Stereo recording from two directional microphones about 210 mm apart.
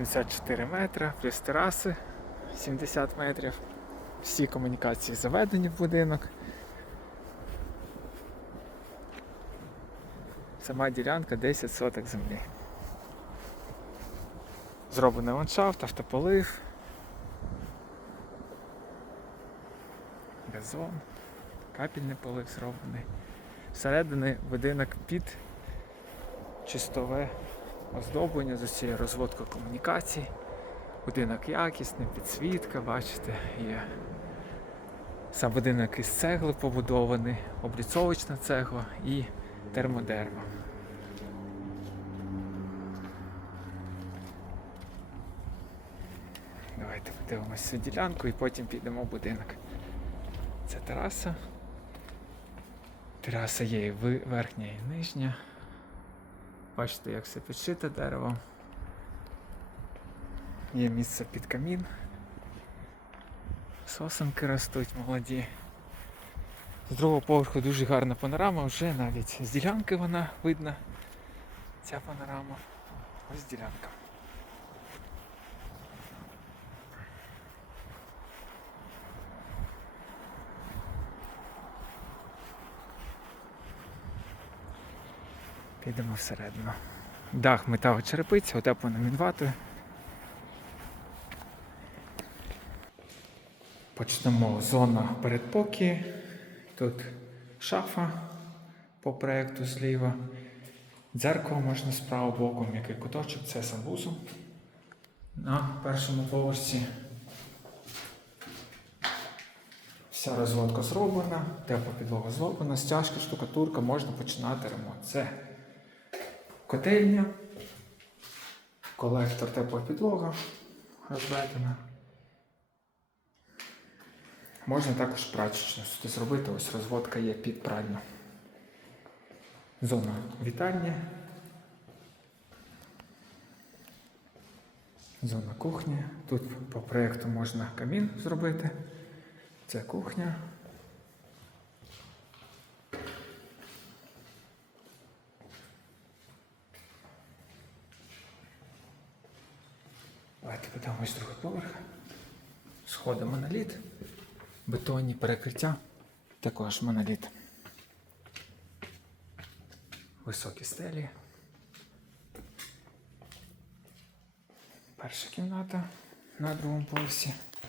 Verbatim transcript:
сімдесят чотири метри, плюс тераси сімдесят метрів. Всі комунікації заведені в будинок. Сама ділянка десять соток землі. Зроблений ландшафт, автополив, газон, капельний полив зроблений. Всередині будинок під чистове оздоблення з усією розводкою комунікацій. Будинок якісний, підсвітка, бачите, є. Сам будинок із цегли побудований, обліцовочна цегла і термодерево. Давайте подивимось цю ділянку і потім підемо в будинок. Це тераса. Тераса є і верхня, і нижня. Бачите, як все підшите деревом. Є місце під камін. Сосенки ростуть молоді. З другого поверху дуже гарна панорама, вже навіть з ділянки вона видна. Ця панорама. Ось ділянка. Підемо всередину. Дах металочерепиця, утеплений мінватою. Почнемо зона передпокій. Тут шафа по проєкту зліва. Дзеркало можна з правого боку, м'який куточок, це санвузол на першому поверсі. Вся розводка зроблена, тепла підлога зроблена, стяжка, штукатурка, можна починати ремонт. Це котельня, колектор, тепла підлога розведена. Можна також прачечну зробити, ось розводка є під пральну. Зона вітальні. Зона кухні. Тут по проєкту можна камін зробити. Це кухня. Давайте подивимось другий поверх. Сходи моноліт. Бетонні перекриття. Також моноліт. Високі стелі. Перша кімната на другому поверсі.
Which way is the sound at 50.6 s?
Centre (ahead or behind).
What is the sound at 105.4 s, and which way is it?
A man's voice, 5° left (ahead or behind).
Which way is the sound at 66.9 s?
5° left (ahead or behind).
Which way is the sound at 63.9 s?
5° left (ahead or behind).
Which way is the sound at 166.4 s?
10° left (ahead or behind).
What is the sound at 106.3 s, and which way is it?
A man's voice, 20° left (ahead or behind).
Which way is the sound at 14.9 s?
10° left (ahead or behind).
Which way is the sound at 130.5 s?
10° left (ahead or behind).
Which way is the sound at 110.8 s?
15° left (ahead or behind).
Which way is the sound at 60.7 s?
10° left (ahead or behind).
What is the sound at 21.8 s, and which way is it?
Speech, 5° left (ahead or behind).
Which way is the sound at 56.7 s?
5° left (ahead or behind).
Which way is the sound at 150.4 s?
5° left (ahead or behind).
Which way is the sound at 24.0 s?
10° left (ahead or behind).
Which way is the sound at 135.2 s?
20° left (ahead or behind).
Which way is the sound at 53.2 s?
Centre (ahead or behind).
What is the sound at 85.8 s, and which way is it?
Speech, 10° left (ahead or behind).